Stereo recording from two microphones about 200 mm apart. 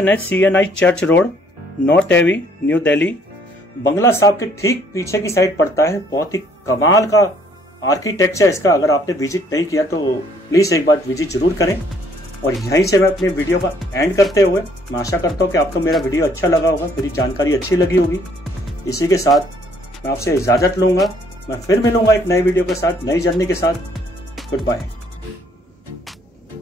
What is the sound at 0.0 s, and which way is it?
Speech, 10° left (ahead or behind).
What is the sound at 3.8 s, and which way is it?
Speech, 15° left (ahead or behind).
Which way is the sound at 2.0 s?
65° left (ahead or behind).